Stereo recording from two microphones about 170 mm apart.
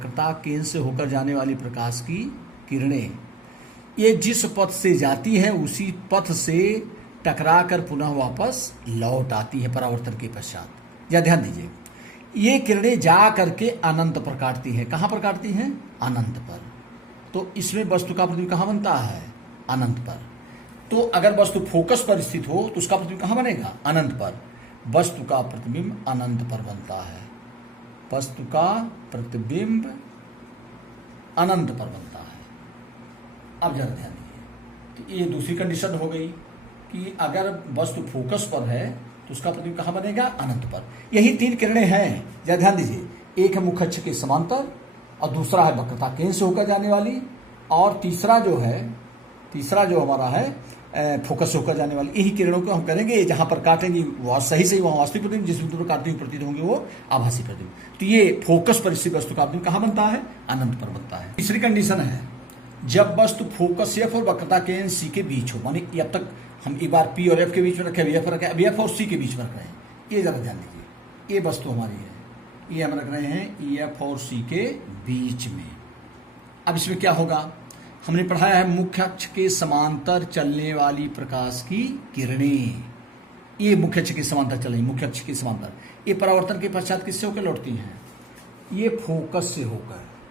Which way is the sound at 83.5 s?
60° right (ahead or behind).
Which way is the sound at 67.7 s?
50° right (ahead or behind).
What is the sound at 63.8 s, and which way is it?
Speech, 55° right (ahead or behind).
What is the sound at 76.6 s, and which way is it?
Speech, 65° right (ahead or behind).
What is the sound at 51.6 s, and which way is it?
A man's voice, 45° right (ahead or behind).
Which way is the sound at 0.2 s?
55° right (ahead or behind).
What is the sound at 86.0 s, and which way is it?
Speech, 55° right (ahead or behind).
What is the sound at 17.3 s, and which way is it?
Speech, 55° right (ahead or behind).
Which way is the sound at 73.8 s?
55° right (ahead or behind).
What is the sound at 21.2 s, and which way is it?
Speech, 60° right (ahead or behind).